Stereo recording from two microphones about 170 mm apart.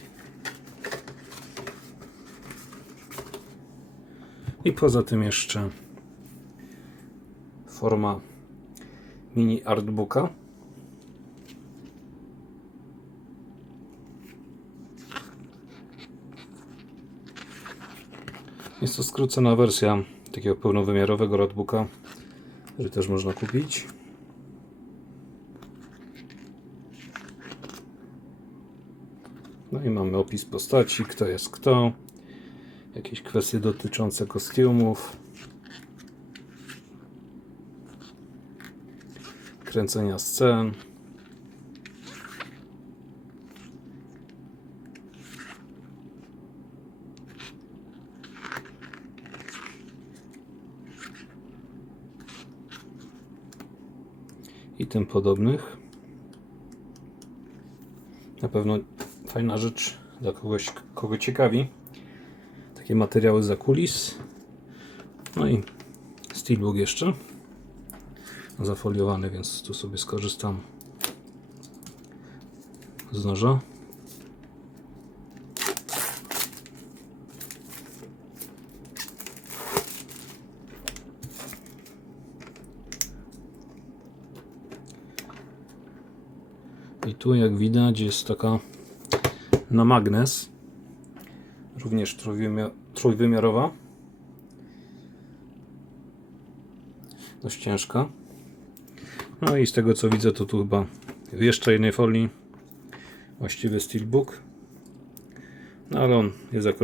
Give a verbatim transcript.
I poza tym jeszcze forma mini artbooka. Jest to skrócona wersja takiego pełnowymiarowego artbooka, który też można kupić. No i mamy opis postaci, kto jest kto, jakieś kwestie dotyczące kostiumów, kręcenia scen. I tym podobnych. Na pewno fajna rzecz dla kogoś, kogo ciekawi. Takie materiały za kulis. No i steelbook jeszcze. Zafoliowany, więc tu sobie skorzystam z noża. I tu, jak widać, jest taka na magnes, również trójwymiarowa, dość ciężka. No i z tego co widzę, to tu chyba w jeszcze jednej folii właściwy steelbook, no ale on jest akurat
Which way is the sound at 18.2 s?
10° left (ahead or behind).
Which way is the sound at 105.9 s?
45° right (ahead or behind).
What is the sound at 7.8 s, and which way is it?
Speech, 20° left (ahead or behind).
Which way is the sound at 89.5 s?
15° left (ahead or behind).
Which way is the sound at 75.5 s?
Centre (ahead or behind).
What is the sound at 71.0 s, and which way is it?
Scissors, 10° left (ahead or behind).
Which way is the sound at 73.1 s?
30° left (ahead or behind).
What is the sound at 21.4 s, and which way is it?
Speech, 10° left (ahead or behind).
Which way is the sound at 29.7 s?
15° left (ahead or behind).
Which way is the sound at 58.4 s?
25° left (ahead or behind).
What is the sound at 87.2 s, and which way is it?
Speech, 35° left (ahead or behind).